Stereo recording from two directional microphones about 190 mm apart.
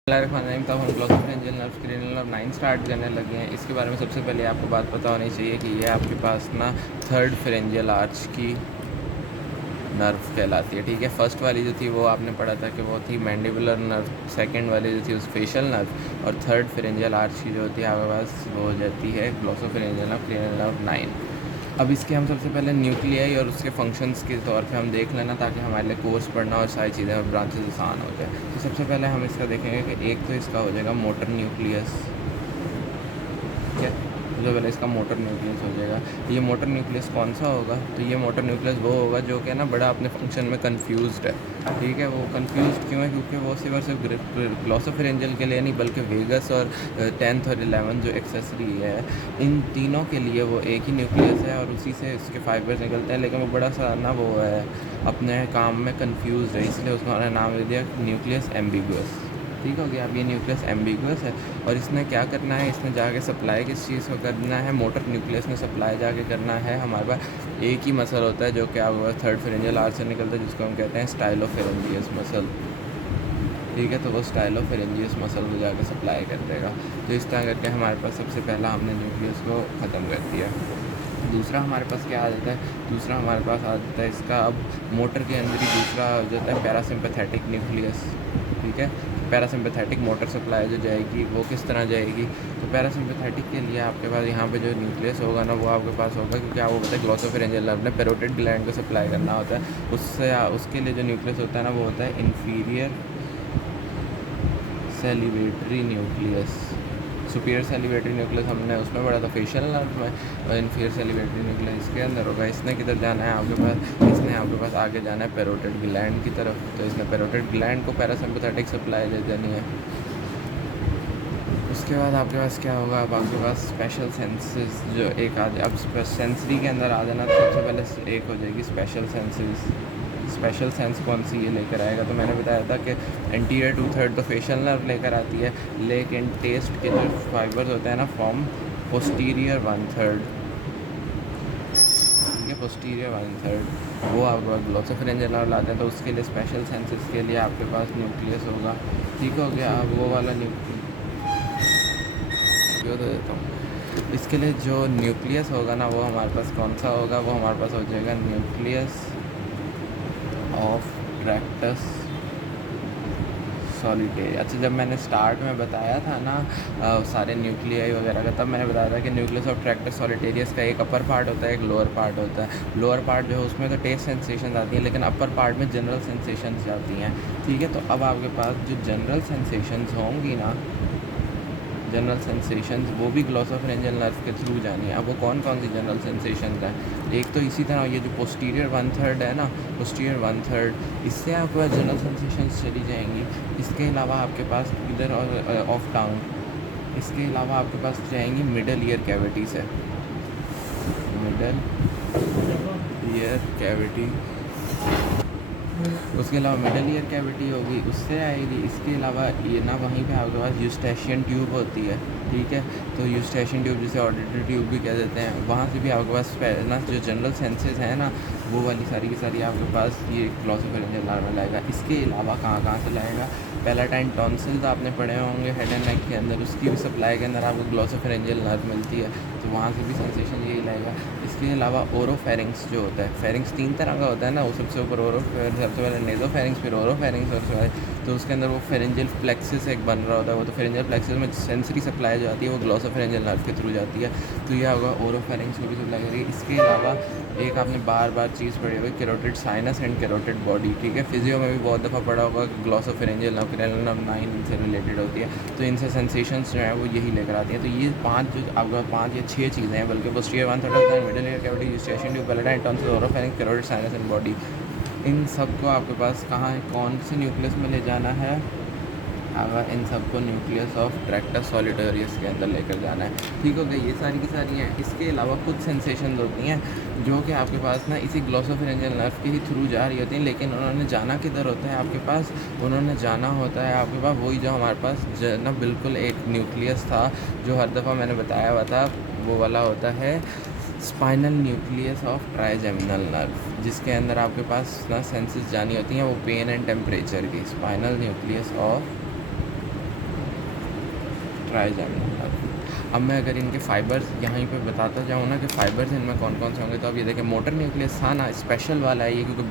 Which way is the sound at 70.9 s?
45° right (ahead or behind).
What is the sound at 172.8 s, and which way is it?
Speech, 50° right (ahead or behind).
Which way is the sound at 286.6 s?
50° right (ahead or behind).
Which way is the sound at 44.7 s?
50° right (ahead or behind).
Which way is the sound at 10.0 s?
55° right (ahead or behind).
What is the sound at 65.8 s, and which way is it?
Speech, 50° right (ahead or behind).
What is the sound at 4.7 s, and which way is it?
Speech, 55° right (ahead or behind).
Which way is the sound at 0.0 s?
60° right (ahead or behind).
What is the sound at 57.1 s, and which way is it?
Speech, 45° right (ahead or behind).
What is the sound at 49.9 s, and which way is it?
Speech, 50° right (ahead or behind).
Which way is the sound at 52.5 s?
50° right (ahead or behind).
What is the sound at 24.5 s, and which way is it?
Speech, 50° right (ahead or behind).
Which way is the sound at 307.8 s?
55° right (ahead or behind).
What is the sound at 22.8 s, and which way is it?
Speech, 50° right (ahead or behind).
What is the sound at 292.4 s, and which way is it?
Speech, 50° right (ahead or behind).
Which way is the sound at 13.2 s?
55° right (ahead or behind).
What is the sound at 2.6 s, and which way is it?
Speech, 55° right (ahead or behind).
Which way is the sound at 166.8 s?
50° right (ahead or behind).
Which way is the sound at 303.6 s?
55° right (ahead or behind).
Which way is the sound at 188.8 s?
50° right (ahead or behind).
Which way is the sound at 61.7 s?
50° right (ahead or behind).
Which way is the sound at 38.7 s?
50° right (ahead or behind).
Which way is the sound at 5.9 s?
50° right (ahead or behind).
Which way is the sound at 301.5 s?
50° right (ahead or behind).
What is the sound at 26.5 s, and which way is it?
Speech, 50° right (ahead or behind).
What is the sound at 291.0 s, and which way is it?
Speech, 55° right (ahead or behind).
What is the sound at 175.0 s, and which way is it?
Speech, 50° right (ahead or behind).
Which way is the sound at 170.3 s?
50° right (ahead or behind).